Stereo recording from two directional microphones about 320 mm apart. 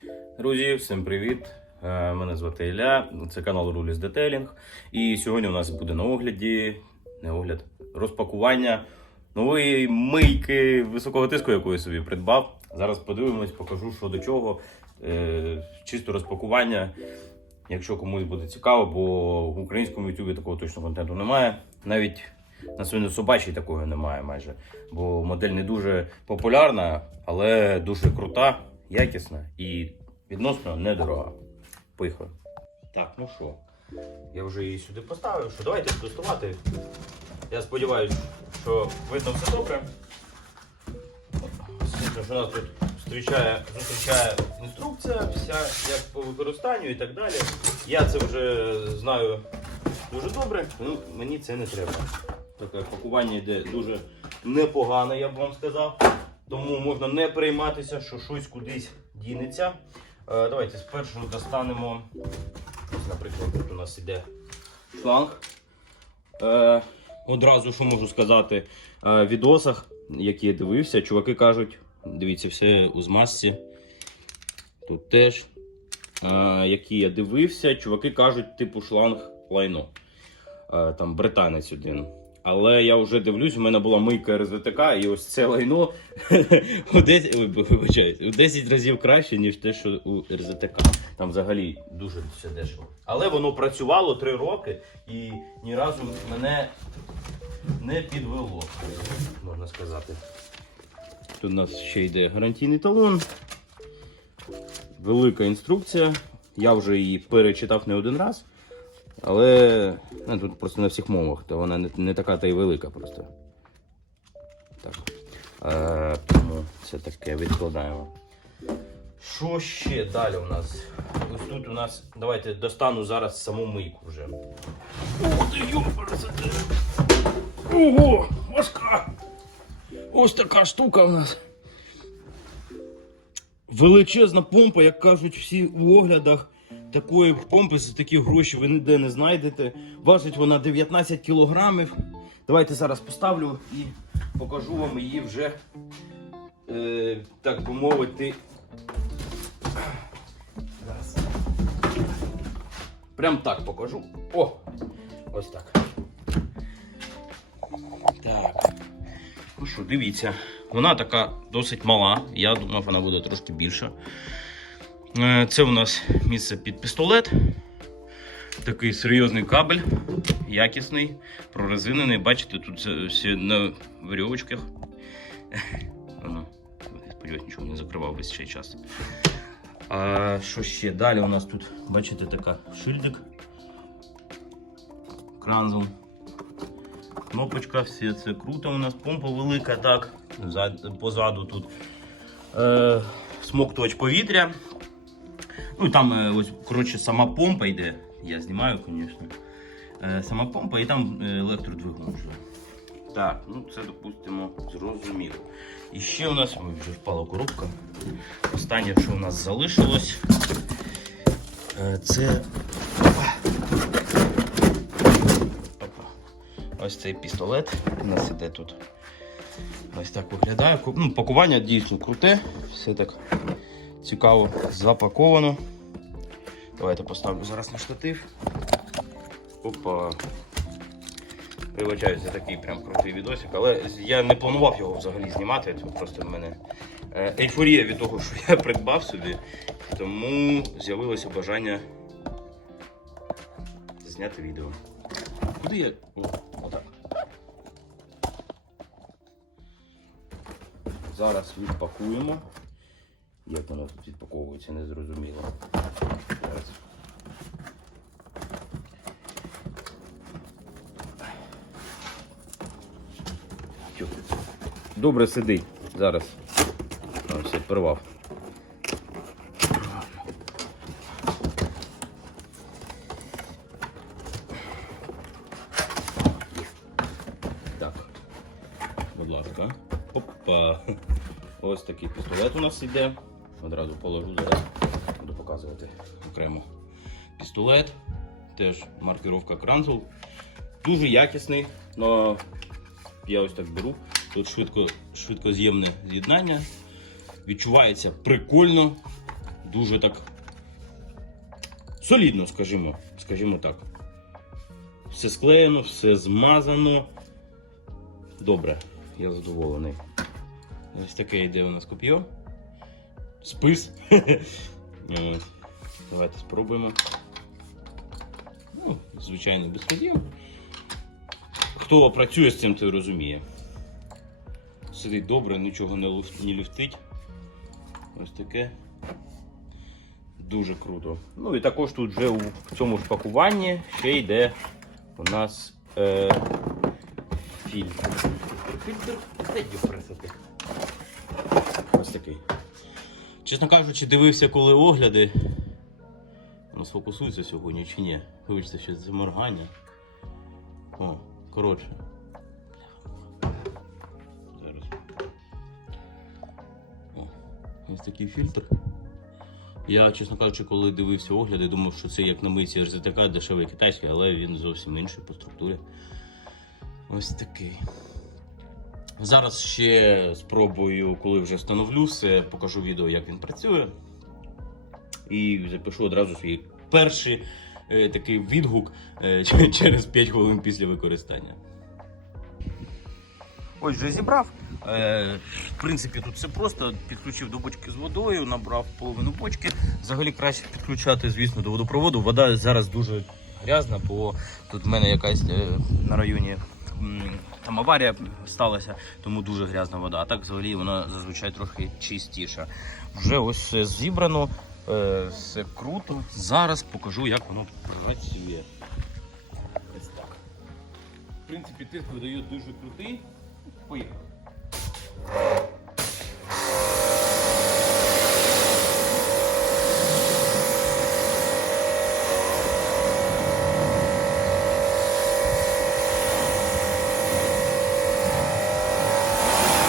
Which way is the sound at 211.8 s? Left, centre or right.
Centre.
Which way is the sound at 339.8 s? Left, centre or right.
Right.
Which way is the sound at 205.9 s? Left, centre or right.
Centre.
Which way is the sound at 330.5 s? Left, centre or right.
Left.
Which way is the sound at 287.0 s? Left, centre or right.
Centre.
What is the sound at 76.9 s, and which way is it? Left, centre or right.
Speech, left.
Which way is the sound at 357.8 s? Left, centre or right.
Centre.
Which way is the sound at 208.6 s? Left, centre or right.
Centre.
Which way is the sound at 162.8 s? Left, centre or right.
Centre.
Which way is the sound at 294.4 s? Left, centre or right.
Centre.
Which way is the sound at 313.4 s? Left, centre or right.
Centre.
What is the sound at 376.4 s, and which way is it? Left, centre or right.
Speech, centre.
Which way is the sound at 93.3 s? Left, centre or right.
Centre.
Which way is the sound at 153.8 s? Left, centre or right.
Centre.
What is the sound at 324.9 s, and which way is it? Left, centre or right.
Speech, centre.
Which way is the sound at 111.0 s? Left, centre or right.
Centre.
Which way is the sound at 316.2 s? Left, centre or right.
Centre.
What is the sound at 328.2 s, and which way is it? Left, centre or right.
Speech, left.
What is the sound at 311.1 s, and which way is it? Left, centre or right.
Speech, centre.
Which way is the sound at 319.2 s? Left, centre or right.
Centre.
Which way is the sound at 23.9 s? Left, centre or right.
Centre.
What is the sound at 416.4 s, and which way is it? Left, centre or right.
Vehicle, centre.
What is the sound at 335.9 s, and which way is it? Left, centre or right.
Speech, centre.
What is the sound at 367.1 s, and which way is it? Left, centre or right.
Speech, centre.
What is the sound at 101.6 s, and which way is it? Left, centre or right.
Speech, centre.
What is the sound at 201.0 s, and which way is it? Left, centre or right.
Speech, centre.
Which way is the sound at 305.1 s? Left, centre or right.
Centre.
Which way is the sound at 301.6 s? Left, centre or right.
Left.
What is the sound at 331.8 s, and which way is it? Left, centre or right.
Speech, centre.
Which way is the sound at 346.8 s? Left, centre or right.
Centre.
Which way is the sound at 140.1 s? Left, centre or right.
Centre.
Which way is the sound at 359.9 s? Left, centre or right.
Centre.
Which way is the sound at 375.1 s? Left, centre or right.
Left.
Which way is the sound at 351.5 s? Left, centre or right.
Centre.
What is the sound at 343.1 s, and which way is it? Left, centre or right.
Speech, centre.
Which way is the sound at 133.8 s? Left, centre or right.
Centre.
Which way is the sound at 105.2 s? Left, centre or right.
Centre.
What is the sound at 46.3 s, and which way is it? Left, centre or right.
A man's voice, centre.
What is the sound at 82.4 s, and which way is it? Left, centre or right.
Speech, centre.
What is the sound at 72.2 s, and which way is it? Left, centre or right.
Speech, centre.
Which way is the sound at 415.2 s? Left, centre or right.
Centre.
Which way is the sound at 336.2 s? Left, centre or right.
Right.